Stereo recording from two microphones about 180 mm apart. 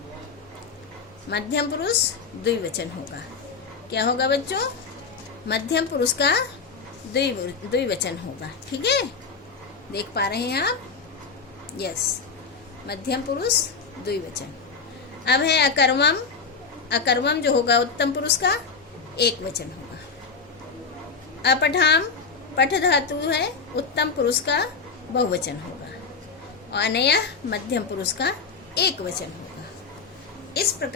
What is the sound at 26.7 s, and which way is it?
A woman's voice, 70° left (ahead or behind).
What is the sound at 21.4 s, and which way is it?
A woman's voice, 70° left (ahead or behind).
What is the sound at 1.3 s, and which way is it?
A woman's voice, 70° left (ahead or behind).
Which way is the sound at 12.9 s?
65° left (ahead or behind).